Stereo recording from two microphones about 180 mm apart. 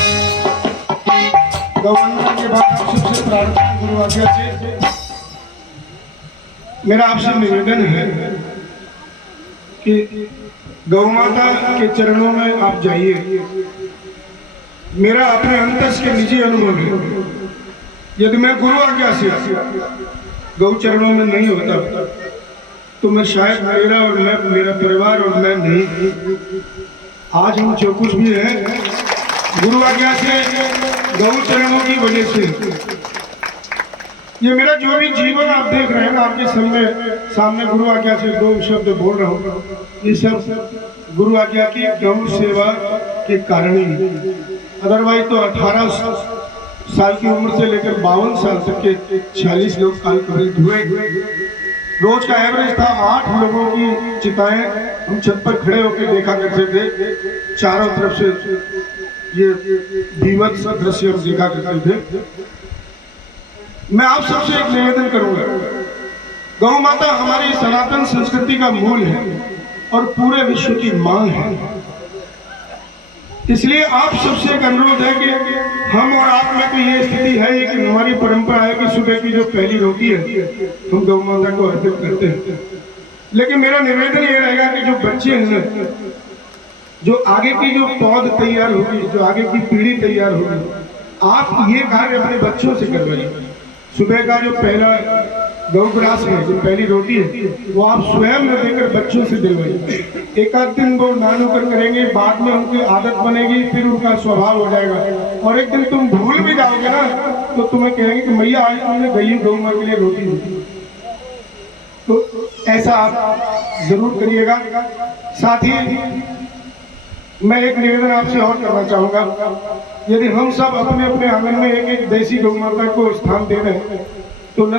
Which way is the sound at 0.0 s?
25° right (ahead or behind).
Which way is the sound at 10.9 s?
50° right (ahead or behind).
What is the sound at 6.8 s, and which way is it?
A man's voice, 40° right (ahead or behind).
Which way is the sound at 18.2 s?
65° right (ahead or behind).